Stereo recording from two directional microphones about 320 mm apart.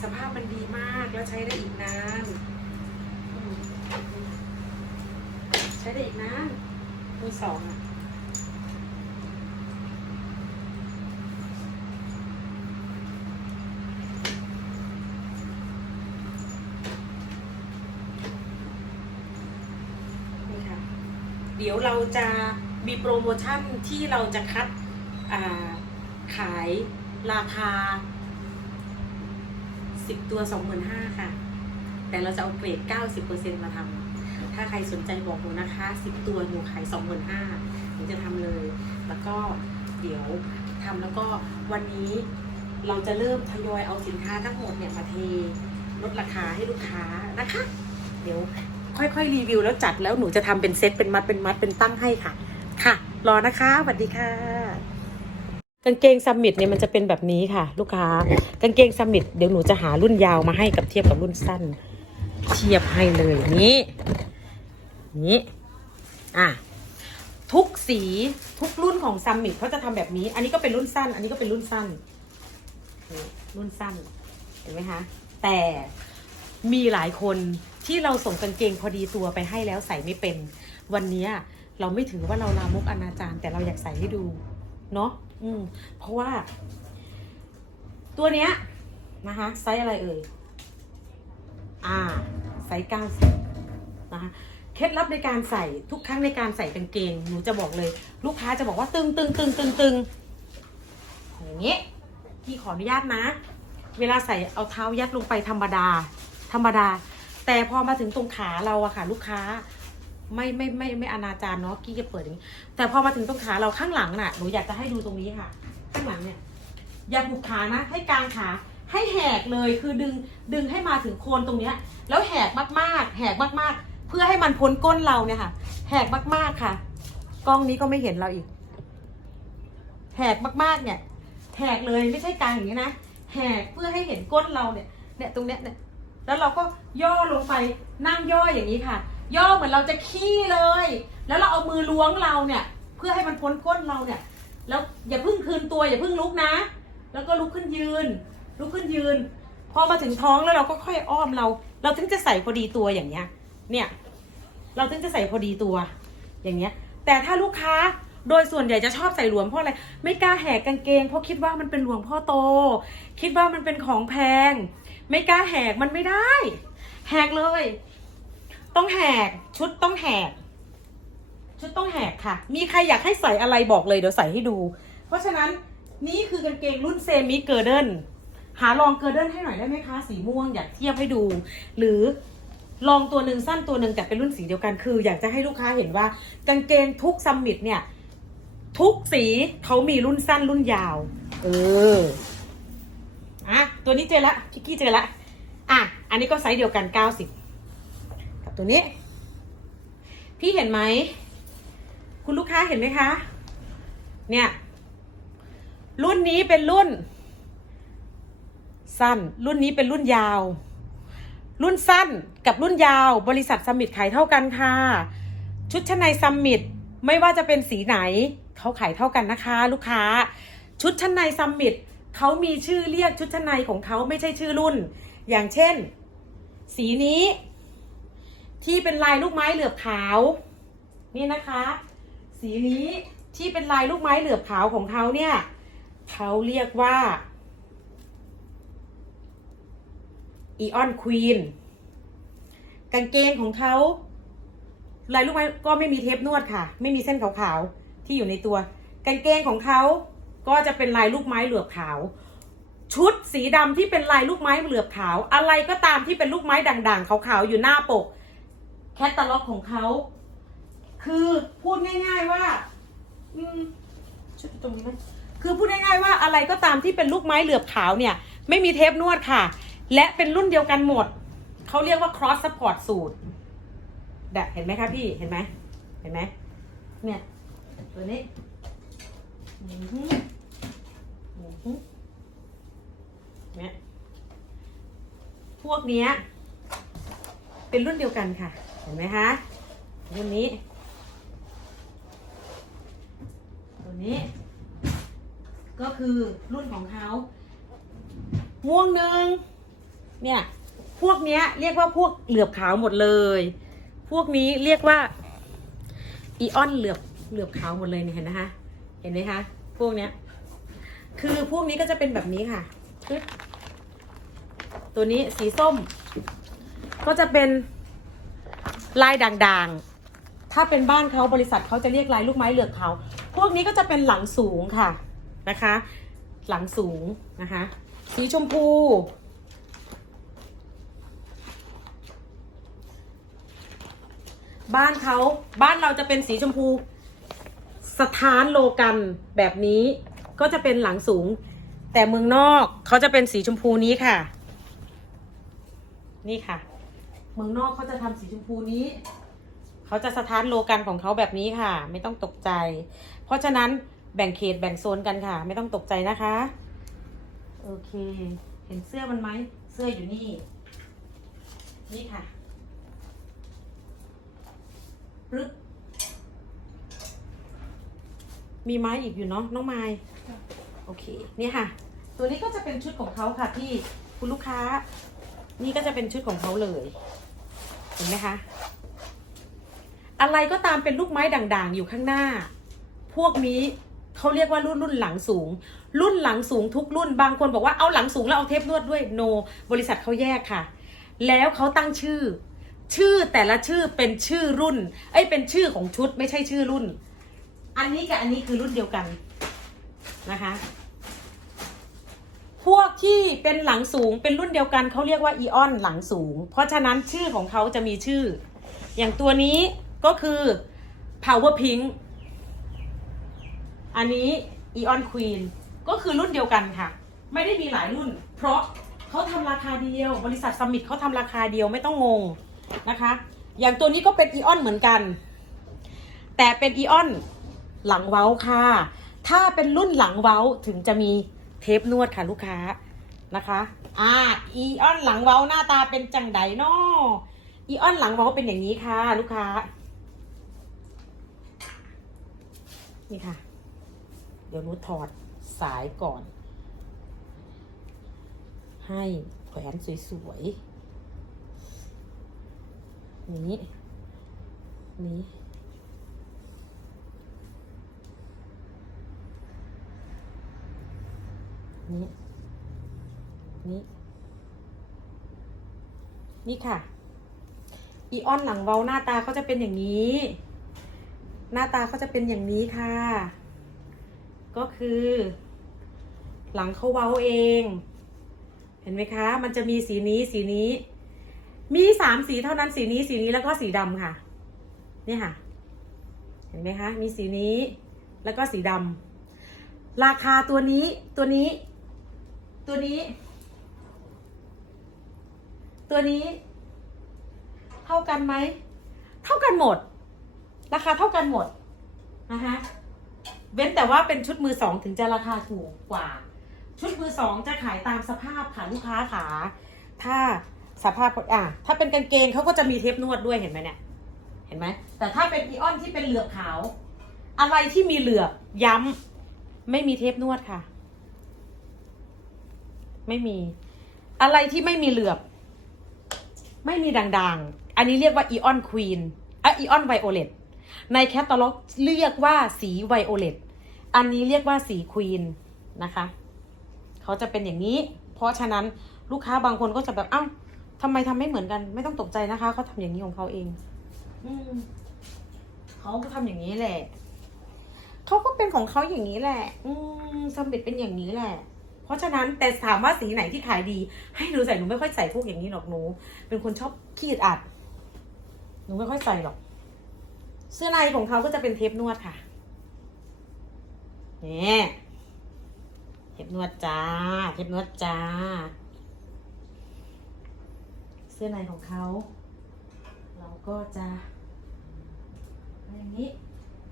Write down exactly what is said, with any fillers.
สภาพมันดีมากแล้วใช้ได้อีกนานใช้ได้อีกนานมือสองอ่ะนี่ค่ะเดี๋ยวเราจะมีโปรโมชั่นที่เราจะคัดขายราคาสิบตัว สองหมื่นห้าพัน ค่ะแต่เราจะเอาเกรด เก้าสิบเปอร์เซ็นต์ มาทำถ้าใครสนใจบอกหนูนะคะสิบตัวหนูขาย สองหมื่นห้าพัน หนูจะทำเลยแล้วก็เดี๋ยวทำแล้วก็วันนี้เราจะเริ่มทยอยเอาสินค้าทั้งหมดเนี่ยมาเทลดราคาให้ลูกค้านะคะเดี๋ยวค่อยๆรีวิวแล้วจัดแล้วหนูจะทำเป็นเซตเป็นมัดเป็นมัดเป็นตั้งให้ค่ะค่ะรอนะคะสวัสดีค่ะกางเกงซัมมิตเนี่ยมันจะเป็นแบบนี้ค่ะลูกค้ากางเกงซัมมิตเดี๋ยวหนูจะหารุ่นยาวมาให้กับเทียบกับรุ่นสั้นเทียบให้เลยนี้นี้อ่ะทุกสีทุกรุ่นของซัมมิตเขาจะทำแบบนี้อันนี้ก็เป็นรุ่นสั้นอันนี้ก็เป็นรุ่นสั้นรุ่นสั้นเห็นไหมคะแต่มีหลายคนที่เราส่งกางเกงพอดีตัวไปให้แล้วใส่ไม่เป็นวันนี้เราไม่ถือว่าเราลามกอนาจารแต่เราอยากใส่ให้ดูเนาะอืมเพราะว่าตัวเนี้ยนะคะไซส์อะไรเอ่ยอ่าไซส์เก้าสิบนะคะเคล็ดลับในการใส่ทุกครั้งในการใส่กางเกงหนูจะบอกเลยลูกค้าจะบอกว่าตึงตึงตึงตึงตึงอย่างเงี้ยพี่ขออนุญาตนะเวลาใส่เอาเท้ายัดลงไปธรรมดาธรรมดาแต่พอมาถึงตรงขาเราอะค่ะลูกค้าไม่ไม่ไม่ไม่อนาจารเนาะกี้จะเปิดอย่างนี้แต่พอมาถึงตรงขาเราข้างหลังน่ะหนูอยากจะให้ดูตรงนี้ค่ะข้างหลังเนี่ยอย่าผูกขานะให้กางขาให้แหกเลยคือดึงดึงให้มาถึงโคนตรงเนี้ยแล้วแหกมากๆแหกมากๆเพื่อให้มันพ้นก้นเราเนี่ยค่ะแหกมากๆค่ะกล้องนี้ก็ไม่เห็นเราอีกแหกมากๆเนี่ยแหกเลยไม่ใช่กางอย่างนี้นะแหกเพื่อให้เห็นก้นเราเนี่ยเนี่ยตรงเนี้ยเนี่ยแล้วเราก็ย่อลงไปนั่งย่ออย่างนี้ค่ะย่อเหมือนเราจะขี้เลยแล้วเราเอามือล้วงเราเนี่ยเพื่อให้มันพ้นก้นเราเนี่ยแล้วอย่าเพิ่งคืนตัวอย่าเพิ่งลุกนะแล้วก็ลุกขึ้นยืนลุกขึ้นยืนพอมาถึงท้องแล้วเราก็ค่อยอ้อมเราเราถึงจะใส่พอดีตัวอย่างเงี้ยเนี่ยเราถึงจะใส่พอดีตัวอย่างเงี้ยแต่ถ้าลูกค้าโดยส่วนใหญ่จะชอบใส่หลวมเพราะอะไรไม่กล้าแหกกางเกงเพราะคิดว่ามันเป็นหลวงพ่อโตคิดว่ามันเป็นของแพงไม่กล้าแหกมันไม่ได้แหกเลยต้องแหกชุดต้องแหกชุดต้องแหกค่ะมีใครอยากให้ใส่อะไรบอกเลยเดี๋ยวใส่ให้ดูเพราะฉะนั้นนี่คือกางเกงรุ่นเซมิเกิร์เดิลหาลองเกิร์เดิลให้หน่อยได้ไหมคะสีม่วงอยากเทียบให้ดูหรือลองตัวหนึ่งสั้นตัวหนึ่งแต่เป็นรุ่นสีเดียวกันคืออยากจะให้ลูกค้าเห็นว่ากางเกงทุกซัมมิตเนี่ยทุกสีเขามีรุ่นสั้นรุ่นยาวเอออ่ะตัวนี้เจอละพิกกี้เจอละอ่ะอันนี้ก็ไซส์เดียวกันเก้าสิบกับตัวนี้พี่เห็นไหมคุณลูกค้าเห็นไหมคะเนี่ยรุ่นนี้เป็นรุ่นสั้นรุ่นนี้เป็นรุ่นยาวรุ่นสั้นกับรุ่นยาวบริษัทซัมมิตขายเท่ากันค่ะชุดชั้นในซัมมิตไม่ว่าจะเป็นสีไหนเขาขายเท่ากันนะคะลูกค้าชุดชั้นในซัมมิตเขามีชื่อเรียกชุดชั้นในของเขาไม่ใช่ชื่อรุ่นอย่างเช่นสีนี้ที่เป็นลายลูกไม้เหลือบขาวนี่นะคะสีนี้ที่เป็นลายลูกไม้เหลือบขาวของเขาเนี่ยเขาเรียกว่าอีออนควีนกางเกงของเขาลายลูกไม้ก็ไม่มีเทปนวดค่ะไม่มีเส้นขาวๆที่อยู่ในตัวกางเกงของเขาก็จะเป็นลายลูกไม้เหลือบขาวชุดสีดำที่เป็นลายลูกไม้เหลือบขาวอะไรก็ตามที่เป็นลูกไม้ด่างๆขาวๆอยู่หน้าปกแคตตาล็อกของเขาคือพูดง่ายๆว่าอืมชุดตรงนี้นะคือพูดง่ายๆว่าอะไรก็ตามที่เป็นลูกไม้เหลือบขาวเนี่ยไม่มีเทปนวดค่ะและเป็นรุ่นเดียวกันหมดเขาเรียกว่า cross support สูตรแบบเห็นไหมคะพี่เห็นไหมเห็นไหมเนี่ยตัวนี้เนี่ยพวกนี้เป็นรุ่นเดียวกันค่ะเห็นไหมคะรุ่นนี้ตัวนี้ก็คือรุ่นของเขา ม่วงหนึ่งเนี่ยพวกเนี้ยเรียกว่าพวกเหลือบขาวหมดเลยพวกนี้เรียกว่าอีออนเหลือบเหลือบขาวหมดเลยเนี่ยเห็นนะคะเห็นไหมคะพวกเนี้ยคือพวกนี้ก็จะเป็นแบบนี้ค่ะตัวนี้สีส้มก็จะเป็นลายด่างๆถ้าเป็นบ้านเขาบริษัทเขาจะเรียกลายลูกไม้เหลือบขาวพวกนี้ก็จะเป็นหลังสูงค่ะนะคะหลังสูงนะคะสีชมพูบ้านเขาบ้านเราจะเป็นสีชมพูสถานโลกันแบบนี้ก็จะเป็นหลังสูงแต่เมืองนอกเขาจะเป็นสีชมพูนี้ค่ะนี่ค่ะเมืองนอกเขาจะทำสีชมพูนี้เขาจะสถานโลกันของเขาแบบนี้ค่ะไม่ต้องตกใจเพราะฉะนั้นแบ่งเขตแบ่งโซนกันค่ะไม่ต้องตกใจนะคะโอเคเห็นเสื้อมันไหมเสื้ออยู่นี่นี่ค่ะปึ๊บมีไม้อีกอยู่เนาะน้องไม้โอเคนี่ค่ะตัวนี้ก็จะเป็นชุดของเขาค่ะพี่คุณลูกค้านี่ก็จะเป็นชุดของเขาเลยเห็นไหมคะอะไรก็ตามเป็นลูกไม้ด่างๆอยู่ข้างหน้าพวกนี้เขาเรียกว่ารุ่นรุ่นหลังสูงรุ่นหลังสูงทุกรุ่นบางคนบอกว่าเอาหลังสูงแล้วเอาเทปนวดด้วยโน no, บริษัทเขาแยกค่ะแล้วเขาตั้งชื่อชื่อแต่ละชื่อเป็นชื่อรุ่นเอ้ยเป็นชื่อของชุดไม่ใช่ชื่อรุ่นอันนี้กับอันนี้คือรุ่นเดียวกันนะคะพวกที่เป็นหลังสูงเป็นรุ่นเดียวกันเขาเรียกว่าอีออนหลังสูงเพราะฉะนั้นชื่อของเขาจะมีชื่ออย่างตัวนี้ก็คือ power pink อันนี้ Eon Queen ก็คือรุ่นเดียวกันค่ะไม่ได้มีหลายรุ่นเพราะเขาทำราคาเดียวบริษัทซัมมิตเขาทำราคาเดียวไม่ต้องงงนะคะอย่างตัวนี้ก็เป็น Eon เหมือนกันแต่เป็น Eon หลังเว้าค่ะถ้าเป็นรุ่นหลังเว้าถึงจะมีเทปนวดค่ะลูกค้านะคะอ่า Eon หลังเว้าหน้าตาเป็นจังไดเนาะ Eon หลังเว้าเป็นอย่างนี้ค่ะลูกค้านี่ค่ะเดี๋ยวหนูถอดสายก่อนให้แขวนสวยๆนี้นี้นี้นี้นี่ค่ะอีออนหลังเว้าหน้าตาเขาจะเป็นอย่างนี้หน้าตาเขาจะเป็นอย่างนี้ค่ะก็คือหลังเขาเว้าเองเห็นไหมคะมันจะมีสีนี้สีนี้มีสามสีเท่านั้นสีนี้สีนี้แล้วก็สีดำค่ะนี่ค่ะเห็นไหมคะมีสีนี้แล้วก็สีดำราคาตัวนี้ตัวนี้ตัวนี้ตัวนี้เท่ากันไหมเท่ากันหมดราคาเท่ากันหมดนะคะเว้นแต่ว่าเป็นชุดมือสองถึงจะราคาถูกกว่าชุดมือสองจะขายตามสภาพค่ะลูกค้าขาถ้าสภาพอ่ะถ้าเป็นกางเกงเขาก็จะมีเทปนวดด้วยเห็นไหมเนี่ยเห็นไหมแต่ถ้าเป็นอีออนที่เป็นเหลือบขาวอะไรที่มีเหลือบย้ำไม่มีเทปนวดค่ะไม่มีอะไรที่ไม่มีเหลือบไม่มีด่างๆอันนี้เรียกว่าอีออนควีนอ่ะอีออนไวโอเลตในแคตตาล็อกเรียกว่าสีไวโอเลตอันนี้เรียกว่าสีควีนนะคะเขาจะเป็นอย่างนี้เพราะฉะนั้นลูกค้าบางคนก็จะแบบเอ้าทำไมทำไม่เหมือนกันไม่ต้องตกใจนะคะเขาทำอย่างนี้ของเขาเองอืมเขาก็ทำอย่างนี้แหละเขาก็เป็นของเขาอย่างนี้แหละอืมซัมมิตเป็นอย่างนี้แหละเพราะฉะนั้นแต่ถามว่าสีไหนที่ขายดีให้หนูใส่หนูไม่ค่อยใส่พวกอย่างนี้หรอกหนูเป็นคนชอบขี้อึดอัดหนูไม่ค่อยใส่หรอกเสื้อในของเขาก็จะเป็นเทปนวดค่ะเนี่ยเทปนวดจ้าเทปนวดจ้าเสื้อในของเขาเราก็จะอย่างนี้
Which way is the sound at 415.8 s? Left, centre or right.
Centre.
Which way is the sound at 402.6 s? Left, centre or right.
Centre.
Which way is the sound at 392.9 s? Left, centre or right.
Centre.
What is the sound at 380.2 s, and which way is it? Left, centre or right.
A woman's voice, centre.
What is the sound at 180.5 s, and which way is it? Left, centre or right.
Speech, centre.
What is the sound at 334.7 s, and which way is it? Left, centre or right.
A woman's voice, centre.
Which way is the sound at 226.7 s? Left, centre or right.
Centre.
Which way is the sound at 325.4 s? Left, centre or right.
Centre.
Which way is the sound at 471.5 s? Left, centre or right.
Centre.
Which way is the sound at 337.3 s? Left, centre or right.
Centre.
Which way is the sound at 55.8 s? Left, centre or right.
Centre.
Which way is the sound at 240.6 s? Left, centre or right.
Centre.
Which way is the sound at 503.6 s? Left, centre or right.
Centre.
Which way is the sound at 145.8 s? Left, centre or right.
Centre.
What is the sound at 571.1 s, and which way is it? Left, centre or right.
A woman's voice, centre.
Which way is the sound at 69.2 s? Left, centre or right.
Centre.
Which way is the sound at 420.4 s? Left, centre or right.
Centre.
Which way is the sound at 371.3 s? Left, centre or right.
Centre.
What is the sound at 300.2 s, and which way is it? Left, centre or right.
Speech, centre.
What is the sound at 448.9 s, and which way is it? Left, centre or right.
Speech, centre.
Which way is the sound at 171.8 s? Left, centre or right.
Centre.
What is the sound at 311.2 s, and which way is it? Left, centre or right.
A woman's voice, centre.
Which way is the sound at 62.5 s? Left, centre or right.
Centre.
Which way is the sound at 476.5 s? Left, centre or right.
Centre.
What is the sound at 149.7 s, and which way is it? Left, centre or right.
Speech, centre.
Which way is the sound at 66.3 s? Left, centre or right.
Centre.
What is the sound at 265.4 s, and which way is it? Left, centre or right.
A woman's voice, centre.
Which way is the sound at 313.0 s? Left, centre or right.
Centre.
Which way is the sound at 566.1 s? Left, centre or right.
Centre.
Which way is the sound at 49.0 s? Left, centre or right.
Centre.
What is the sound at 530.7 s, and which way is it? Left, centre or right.
A woman's voice, centre.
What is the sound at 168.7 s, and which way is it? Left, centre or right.
Speech, centre.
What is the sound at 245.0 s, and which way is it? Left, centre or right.
A woman's voice, centre.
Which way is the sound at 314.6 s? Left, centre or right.
Centre.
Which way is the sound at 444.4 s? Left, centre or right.
Centre.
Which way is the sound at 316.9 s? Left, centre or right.
Centre.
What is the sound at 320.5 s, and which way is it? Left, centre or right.
A woman's voice, centre.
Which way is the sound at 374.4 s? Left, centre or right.
Centre.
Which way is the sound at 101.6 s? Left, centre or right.
Centre.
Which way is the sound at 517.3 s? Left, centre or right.
Centre.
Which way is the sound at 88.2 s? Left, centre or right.
Centre.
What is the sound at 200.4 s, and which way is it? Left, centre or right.
A woman's voice, centre.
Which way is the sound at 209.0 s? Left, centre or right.
Centre.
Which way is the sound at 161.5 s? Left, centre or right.
Centre.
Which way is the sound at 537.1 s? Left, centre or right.
Centre.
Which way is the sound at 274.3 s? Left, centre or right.
Centre.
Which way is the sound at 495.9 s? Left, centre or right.
Centre.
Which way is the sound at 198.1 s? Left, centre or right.
Centre.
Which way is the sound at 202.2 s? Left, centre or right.
Centre.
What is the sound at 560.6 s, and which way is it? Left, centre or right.
A woman's voice, centre.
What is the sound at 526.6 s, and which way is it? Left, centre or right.
A woman's voice, centre.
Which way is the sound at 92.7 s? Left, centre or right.
Centre.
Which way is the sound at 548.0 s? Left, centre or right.
Centre.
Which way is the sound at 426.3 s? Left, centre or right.
Centre.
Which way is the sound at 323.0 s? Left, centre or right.
Centre.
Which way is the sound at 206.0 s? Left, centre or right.
Centre.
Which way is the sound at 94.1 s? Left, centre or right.
Centre.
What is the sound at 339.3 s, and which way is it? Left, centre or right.
Speech, centre.